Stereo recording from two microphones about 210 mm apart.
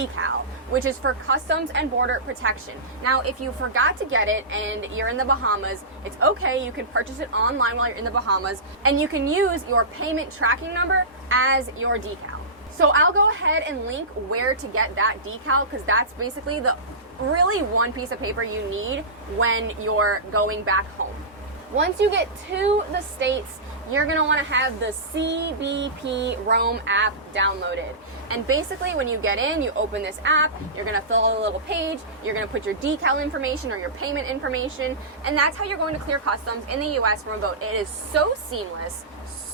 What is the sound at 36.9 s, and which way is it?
Speech, 90° right.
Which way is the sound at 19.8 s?
90° right.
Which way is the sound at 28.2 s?
90° right.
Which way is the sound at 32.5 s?
70° right (ahead or behind).